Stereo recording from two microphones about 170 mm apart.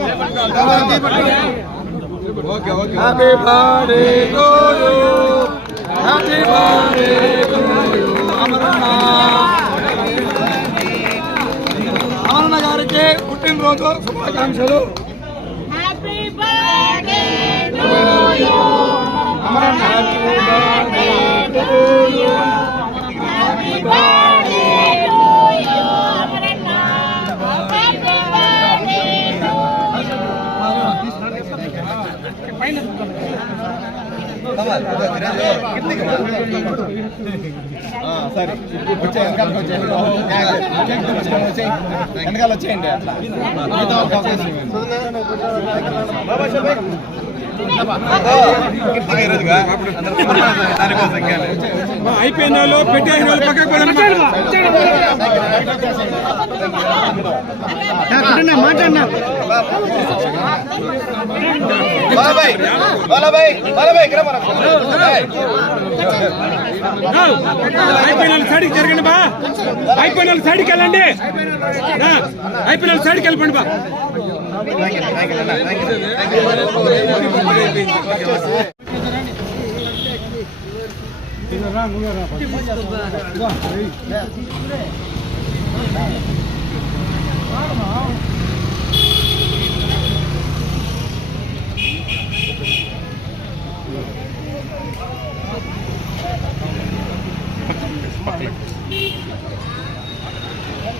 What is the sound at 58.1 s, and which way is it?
Speech, 60° left (ahead or behind).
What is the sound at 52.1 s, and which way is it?
Speech, 50° left (ahead or behind).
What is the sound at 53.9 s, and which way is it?
Speech, 75° right (ahead or behind).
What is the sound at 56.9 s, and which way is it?
Speech, 30° right (ahead or behind).